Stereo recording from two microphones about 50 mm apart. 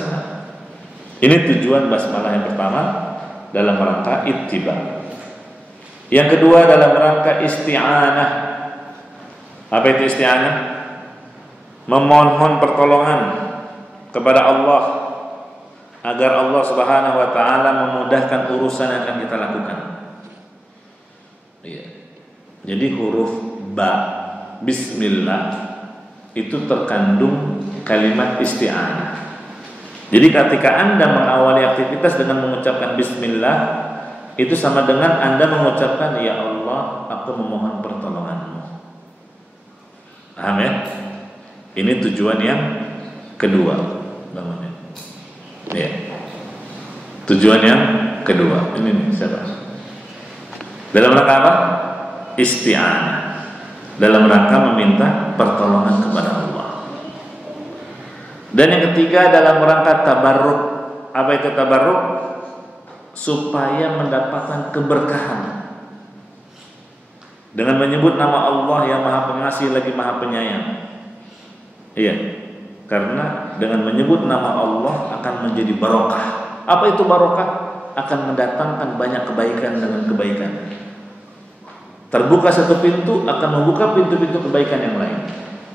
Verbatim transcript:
Ini tujuan basmalah yang pertama dalam rangka ittiba. Yang kedua dalam rangka isti'anah. Apa itu isti'anah? Memohon pertolongan kepada Allah agar Allah Subhanahu wa taala memudahkan urusan yang akan kita lakukan. Iya. Jadi huruf ba bismillah itu terkandung kalimat isti'anah. Jadi ketika Anda mengawali aktivitas dengan mengucapkan bismillah, itu sama dengan Anda mengucapkan, ya Allah, aku memohon pertolongan-Mu. Paham ya? Ini tujuan yang kedua, bangunnya. Ya. Tujuan yang kedua. Ini nih, siapa? Dalam rangka apa? Isti'anah. Dalam rangka meminta pertolongan kepada Allah. Dan yang ketiga dalam rangka tabarruk. Apa itu tabarruk? Supaya mendapatkan keberkahan dengan menyebut nama Allah yang Maha Pengasih lagi Maha Penyayang. Iya, karena dengan menyebut nama Allah akan menjadi barokah. Apa itu barokah? Akan mendatangkan banyak kebaikan dengan kebaikan. Terbuka satu pintu akan membuka pintu-pintu kebaikan yang lain.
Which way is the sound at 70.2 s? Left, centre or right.
Left.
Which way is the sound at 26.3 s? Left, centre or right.
Left.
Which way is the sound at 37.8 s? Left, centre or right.
Left.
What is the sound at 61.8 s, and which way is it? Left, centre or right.
A man's voice, centre.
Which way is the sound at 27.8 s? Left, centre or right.
Left.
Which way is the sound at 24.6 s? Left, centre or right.
Left.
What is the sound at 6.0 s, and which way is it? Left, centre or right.
A man's voice, left.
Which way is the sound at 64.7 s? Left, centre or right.
Left.